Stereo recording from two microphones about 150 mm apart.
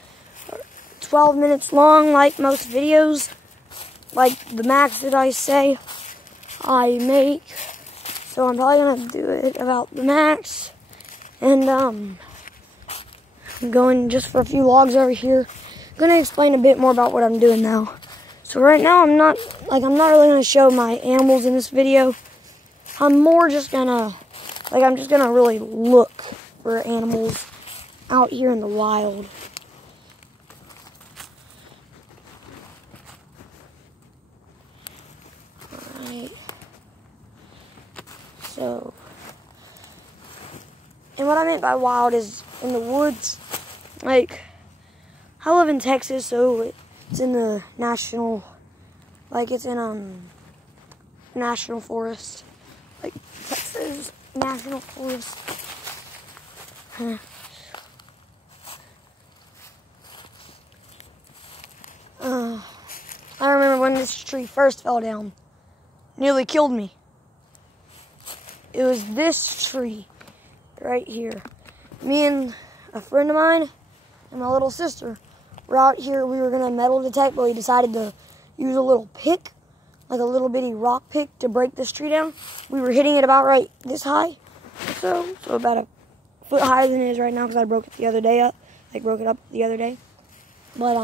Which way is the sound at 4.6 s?
10° left (ahead or behind).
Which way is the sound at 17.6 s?
20° left (ahead or behind).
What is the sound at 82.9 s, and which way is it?
A woman's voice, 5° right (ahead or behind).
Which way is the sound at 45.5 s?
10° right (ahead or behind).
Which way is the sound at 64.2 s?
5° right (ahead or behind).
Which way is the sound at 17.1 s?
5° right (ahead or behind).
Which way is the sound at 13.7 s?
10° right (ahead or behind).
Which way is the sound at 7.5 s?
55° left (ahead or behind).